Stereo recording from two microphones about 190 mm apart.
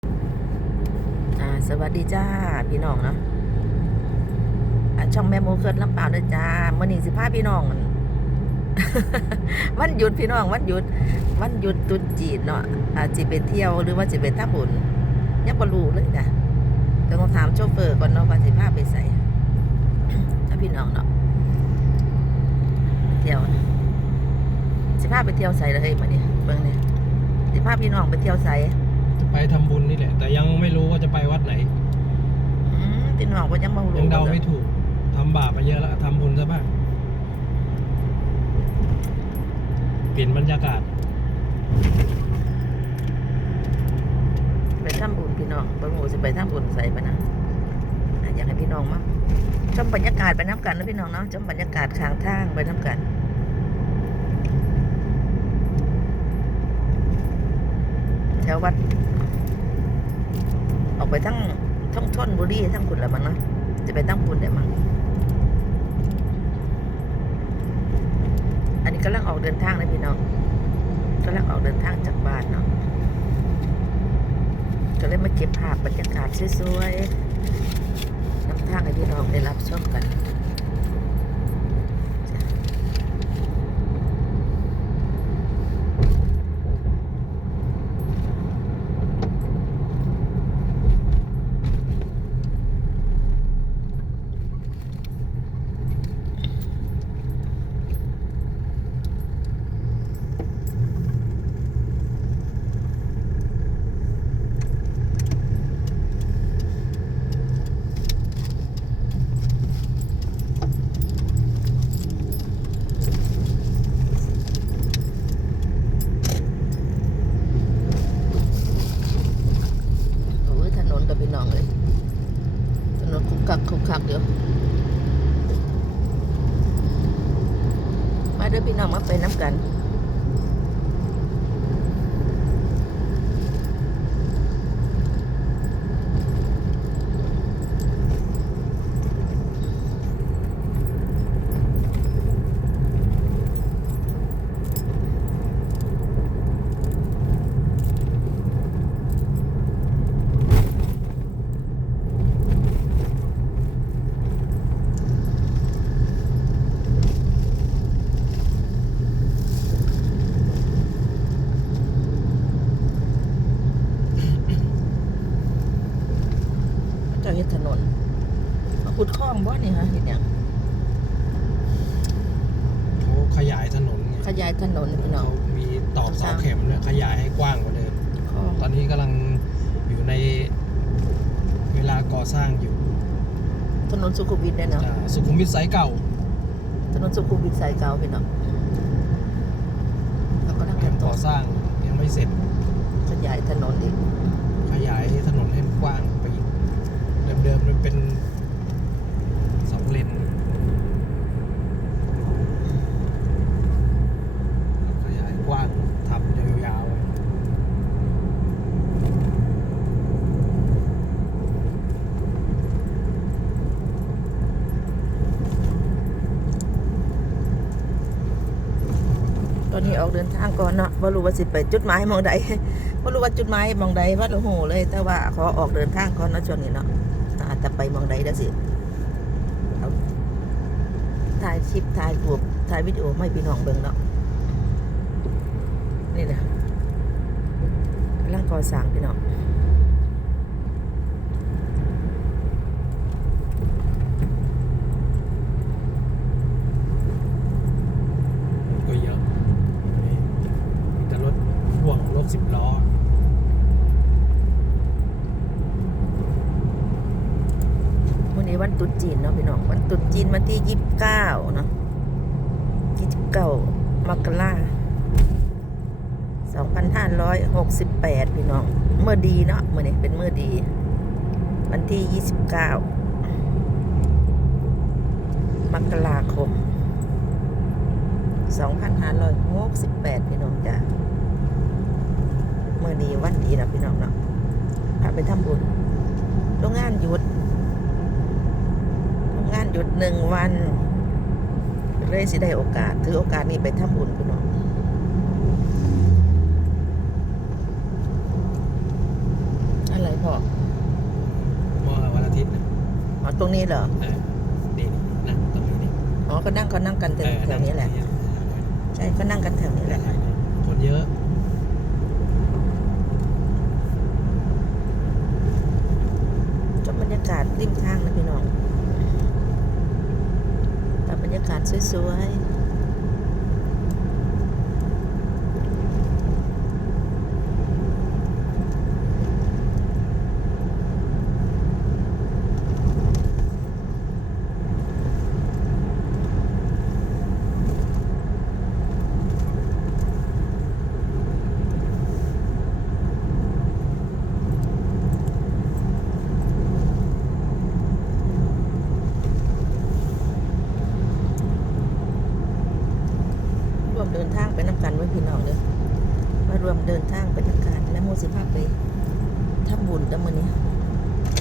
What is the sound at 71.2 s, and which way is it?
Speech, 15° right (ahead or behind).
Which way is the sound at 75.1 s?
15° right (ahead or behind).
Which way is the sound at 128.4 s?
20° right (ahead or behind).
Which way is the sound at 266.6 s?
10° right (ahead or behind).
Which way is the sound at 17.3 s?
Centre (ahead or behind).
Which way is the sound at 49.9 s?
15° right (ahead or behind).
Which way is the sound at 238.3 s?
10° right (ahead or behind).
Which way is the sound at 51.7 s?
20° right (ahead or behind).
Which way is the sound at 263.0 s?
15° right (ahead or behind).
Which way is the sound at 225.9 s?
15° right (ahead or behind).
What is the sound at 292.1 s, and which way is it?
Speech, 15° right (ahead or behind).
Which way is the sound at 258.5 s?
10° right (ahead or behind).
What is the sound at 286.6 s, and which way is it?
Speech, 20° right (ahead or behind).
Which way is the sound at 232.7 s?
15° right (ahead or behind).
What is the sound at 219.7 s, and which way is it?
Speech, 25° right (ahead or behind).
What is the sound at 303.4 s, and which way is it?
Speech, 15° right (ahead or behind).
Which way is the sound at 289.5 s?
5° right (ahead or behind).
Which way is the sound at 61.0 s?
20° right (ahead or behind).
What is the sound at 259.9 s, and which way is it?
Speech, 15° right (ahead or behind).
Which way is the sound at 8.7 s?
5° right (ahead or behind).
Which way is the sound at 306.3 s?
20° right (ahead or behind).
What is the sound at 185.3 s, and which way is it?
Speech, 55° left (ahead or behind).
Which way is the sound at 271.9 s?
15° right (ahead or behind).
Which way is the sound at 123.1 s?
15° right (ahead or behind).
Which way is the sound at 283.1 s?
15° right (ahead or behind).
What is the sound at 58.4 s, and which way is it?
Speech, 20° right (ahead or behind).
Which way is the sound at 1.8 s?
15° right (ahead or behind).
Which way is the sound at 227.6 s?
15° right (ahead or behind).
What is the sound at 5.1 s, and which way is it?
Speech, 5° right (ahead or behind).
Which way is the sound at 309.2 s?
10° right (ahead or behind).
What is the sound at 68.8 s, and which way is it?
Speech, 15° right (ahead or behind).